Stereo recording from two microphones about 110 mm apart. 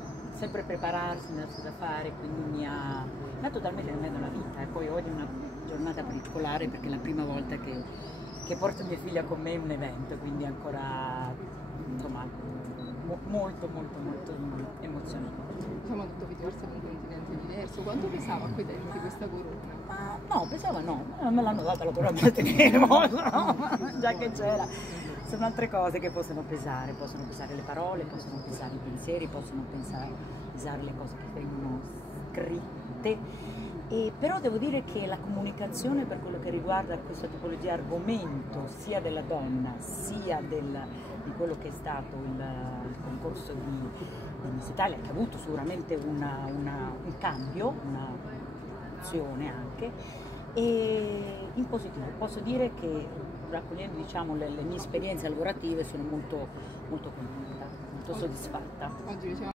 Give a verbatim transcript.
sempre prepararsi nelle cose da fare, quindi mi ha, mi ha totalmente cambiato la vita. E poi oggi è una giornata particolare perché è la prima volta che, che porto mia figlia con me in un evento, quindi ancora insomma mo, molto molto molto emozionante. Siamo tutto diverso da un continente diverso. Quanto pesava a quei tempi questa corona? Ma no, pesava no, non me l'hanno data la corona per tenerlo, no? Già che c'era. Sono altre cose che possono pesare, possono pesare le parole, possono pesare i pensieri, possono pensare, pesare le cose che vengono scritte, e però devo dire che la comunicazione per quello che riguarda questa tipologia di argomento, sia della donna, sia del, di quello che è stato il, il concorso di, di Miss Italia, che ha avuto sicuramente una, una, un cambio, una azione anche, e in positivo posso dire che raccogliendo diciamo, le, le mie esperienze lavorative sono molto, molto contenta, molto soddisfatta.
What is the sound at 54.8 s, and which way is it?
Speech, 25° left (ahead or behind).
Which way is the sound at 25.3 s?
30° left (ahead or behind).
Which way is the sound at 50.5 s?
30° left (ahead or behind).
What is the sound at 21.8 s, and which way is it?
Speech, 15° left (ahead or behind).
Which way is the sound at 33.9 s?
30° left (ahead or behind).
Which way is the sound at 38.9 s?
30° left (ahead or behind).